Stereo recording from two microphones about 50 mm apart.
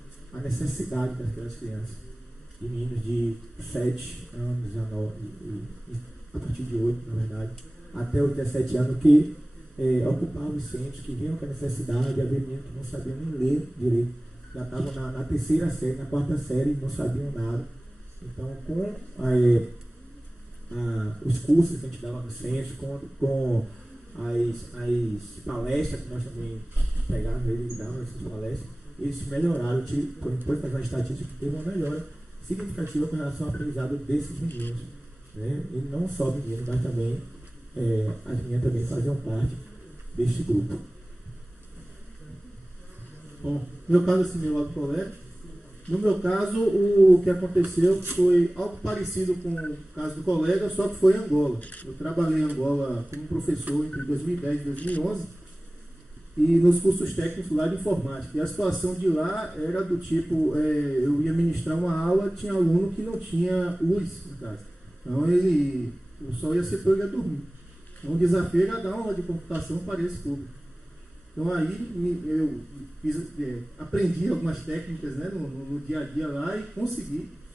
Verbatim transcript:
a necessidade daquelas crianças, de meninos de sete anos, e, e, e a partir de oito, na verdade, até os dezessete anos, que é, ocupavam os centros, que vinham com a necessidade, havia meninos que não sabiam nem ler direito, já estavam na, na terceira série, na quarta série, não sabiam nada. Então, com é, a, os cursos que a gente dava no centro, com, com as, as palestras que nós também pegávamos, eles davam essas palestras, eles melhoraram. A gente pode fazer uma estatística que teve uma melhora significativa com relação ao aprendizado desses meninos, né? E não só meninos, mas também é, as meninas também faziam parte deste grupo. Bom, no meu caso, assim, meu lado colégio, no meu caso, o que aconteceu foi algo parecido com o caso do colega, só que foi em Angola. Eu trabalhei em Angola como professor entre dois mil e dez e dois mil e onze, e nos cursos técnicos lá de informática. E a situação de lá era do tipo, é, eu ia ministrar uma aula, tinha aluno que não tinha luz em casa. Então ele, o sol ia ser pego e ia dormir. Então o desafio era dar aula de computação para esse público. Então aí eu fiz, é, aprendi algumas técnicas, né, no, no dia a dia lá e consegui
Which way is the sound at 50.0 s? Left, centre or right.
Centre.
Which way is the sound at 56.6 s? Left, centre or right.
Centre.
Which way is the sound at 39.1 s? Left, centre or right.
Centre.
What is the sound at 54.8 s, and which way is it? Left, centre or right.
A man's voice, left.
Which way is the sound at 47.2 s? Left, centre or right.
Centre.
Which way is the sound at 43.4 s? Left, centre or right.
Centre.